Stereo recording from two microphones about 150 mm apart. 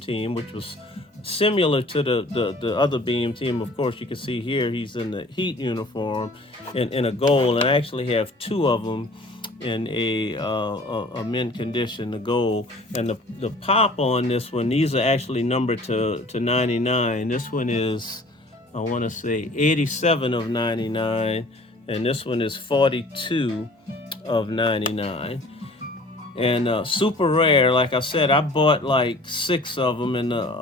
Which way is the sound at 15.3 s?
45° left (ahead or behind).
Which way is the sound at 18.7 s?
55° left (ahead or behind).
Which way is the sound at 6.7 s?
40° left (ahead or behind).